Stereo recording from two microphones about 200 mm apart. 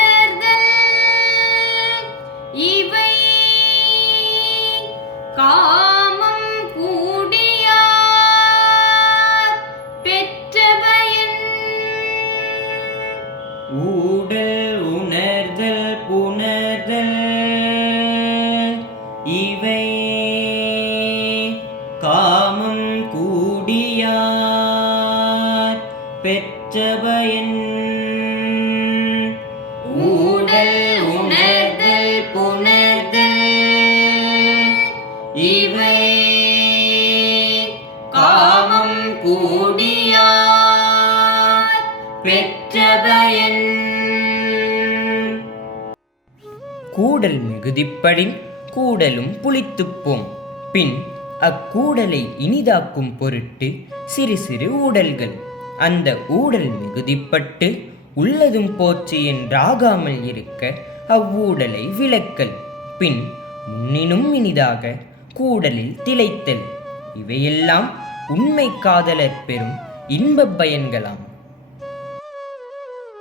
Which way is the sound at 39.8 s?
60° left (ahead or behind).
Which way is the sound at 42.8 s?
50° left (ahead or behind).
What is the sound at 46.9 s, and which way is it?
Music, 45° left (ahead or behind).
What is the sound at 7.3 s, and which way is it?
Child singing, 60° left (ahead or behind).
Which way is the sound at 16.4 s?
45° left (ahead or behind).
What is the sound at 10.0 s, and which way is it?
Music, 60° left (ahead or behind).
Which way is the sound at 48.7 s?
45° left (ahead or behind).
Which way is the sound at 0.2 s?
55° left (ahead or behind).